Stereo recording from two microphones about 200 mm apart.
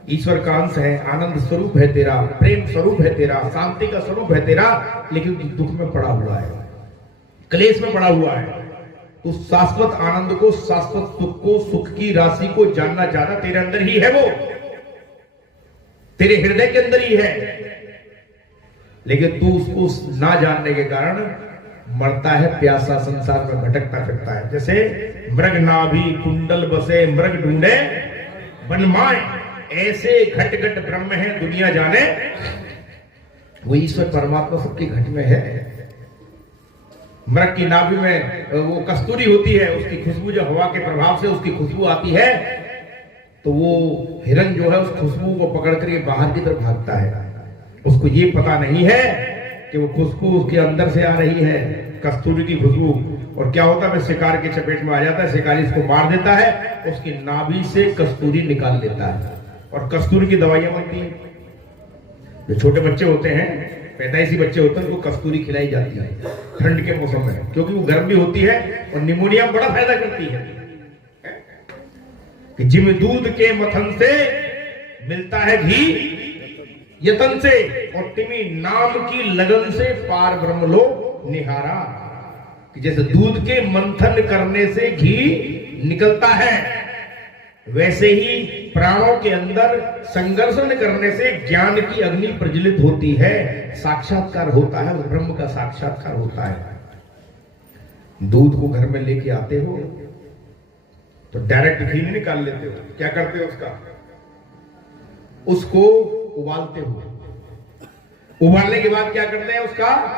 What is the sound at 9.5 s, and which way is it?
A man's voice, 60° right (ahead or behind).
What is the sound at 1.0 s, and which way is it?
A man's voice, 60° right (ahead or behind).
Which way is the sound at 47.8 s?
60° right (ahead or behind).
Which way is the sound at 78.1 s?
60° right (ahead or behind).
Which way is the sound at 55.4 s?
60° right (ahead or behind).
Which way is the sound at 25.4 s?
60° right (ahead or behind).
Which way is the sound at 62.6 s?
60° right (ahead or behind).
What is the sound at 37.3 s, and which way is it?
A man's voice, 60° right (ahead or behind).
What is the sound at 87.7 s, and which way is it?
A man's voice, 60° right (ahead or behind).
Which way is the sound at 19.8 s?
60° right (ahead or behind).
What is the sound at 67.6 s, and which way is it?
A man's voice, 60° right (ahead or behind).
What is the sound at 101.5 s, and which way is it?
A man's voice, 60° right (ahead or behind).